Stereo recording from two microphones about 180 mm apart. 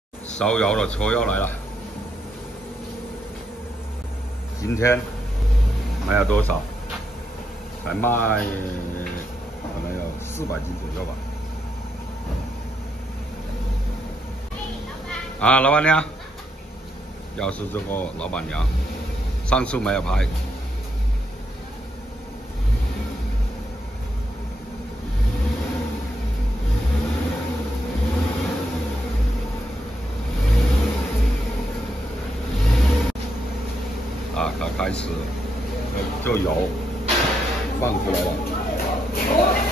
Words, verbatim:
烧窑了，车要来了。今天卖了多少？还卖可能有四百斤左右吧。啊，老板娘，要是这个老板娘，上次没有拍。 啊，它开始，这油放出来了。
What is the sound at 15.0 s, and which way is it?
A man's voice, 5° left (ahead or behind).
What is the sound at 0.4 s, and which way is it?
Speech, 5° left (ahead or behind).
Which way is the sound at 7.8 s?
10° left (ahead or behind).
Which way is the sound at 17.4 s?
10° left (ahead or behind).